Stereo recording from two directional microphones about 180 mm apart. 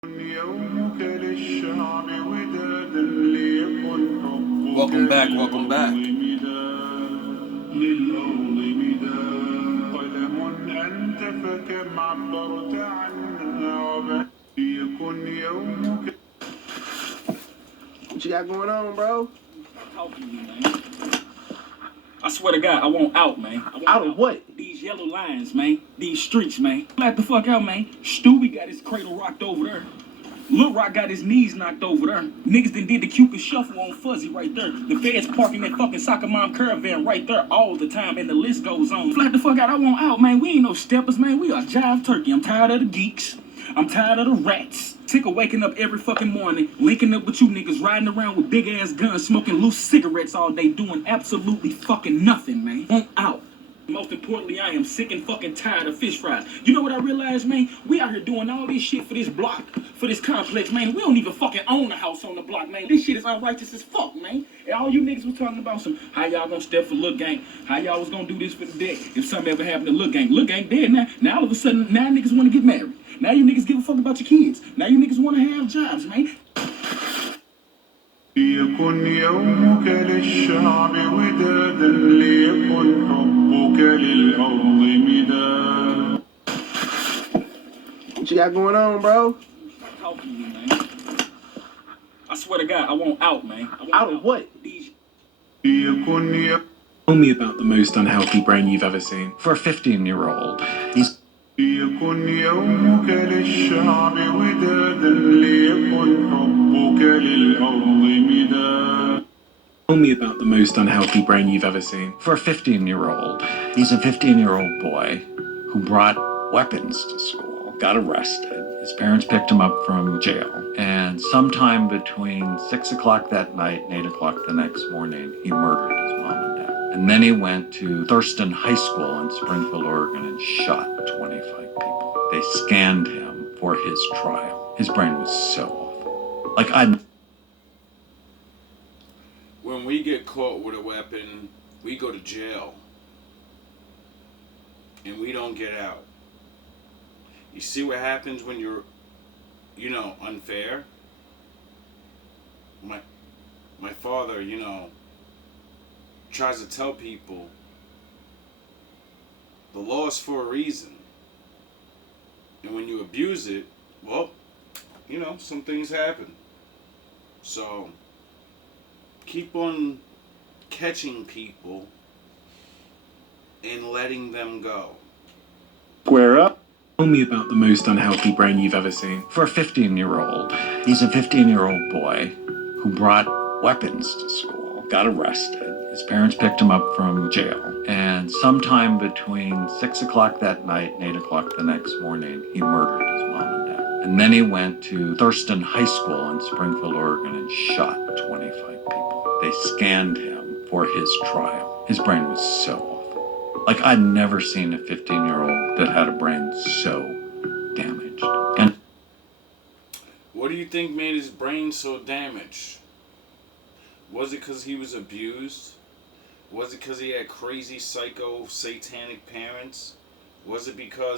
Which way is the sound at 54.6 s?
45° right (ahead or behind).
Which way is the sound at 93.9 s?
25° right (ahead or behind).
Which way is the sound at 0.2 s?
45° right (ahead or behind).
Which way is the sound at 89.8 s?
45° right (ahead or behind).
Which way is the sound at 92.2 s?
45° right (ahead or behind).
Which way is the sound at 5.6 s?
30° left (ahead or behind).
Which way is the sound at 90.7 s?
45° right (ahead or behind).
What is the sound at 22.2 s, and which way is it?
Speech, 45° right (ahead or behind).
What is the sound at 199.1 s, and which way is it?
Speech, 50° right (ahead or behind).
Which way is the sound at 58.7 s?
45° right (ahead or behind).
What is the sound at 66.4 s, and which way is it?
Music, 45° right (ahead or behind).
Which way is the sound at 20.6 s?
45° right (ahead or behind).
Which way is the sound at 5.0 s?
50° left (ahead or behind).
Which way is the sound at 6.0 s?
45° right (ahead or behind).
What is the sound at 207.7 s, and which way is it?
Music, 45° right (ahead or behind).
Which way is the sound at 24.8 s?
45° right (ahead or behind).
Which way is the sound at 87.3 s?
50° right (ahead or behind).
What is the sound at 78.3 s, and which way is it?
Music, 50° right (ahead or behind).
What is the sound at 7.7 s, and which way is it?
Music, 45° right (ahead or behind).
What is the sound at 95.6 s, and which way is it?
Music, 50° right (ahead or behind).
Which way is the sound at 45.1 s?
45° right (ahead or behind).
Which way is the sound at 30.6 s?
45° right (ahead or behind).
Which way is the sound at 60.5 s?
45° right (ahead or behind).